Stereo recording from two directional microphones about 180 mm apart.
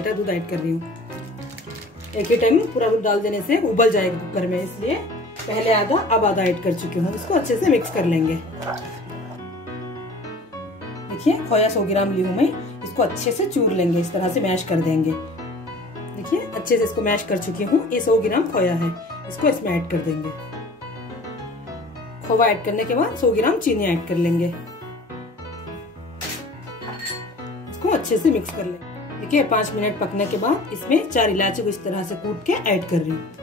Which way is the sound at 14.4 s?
40° left (ahead or behind).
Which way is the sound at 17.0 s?
50° left (ahead or behind).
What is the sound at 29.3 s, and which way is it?
Speech, 45° left (ahead or behind).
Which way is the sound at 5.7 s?
40° left (ahead or behind).